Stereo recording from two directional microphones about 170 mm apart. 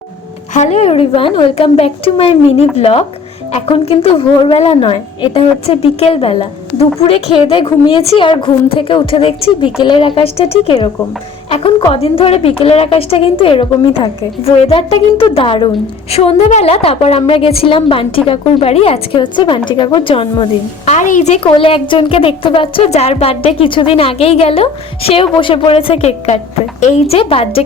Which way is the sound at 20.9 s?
45° left (ahead or behind).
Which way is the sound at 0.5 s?
40° left (ahead or behind).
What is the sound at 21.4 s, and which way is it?
A woman's voice, 30° left (ahead or behind).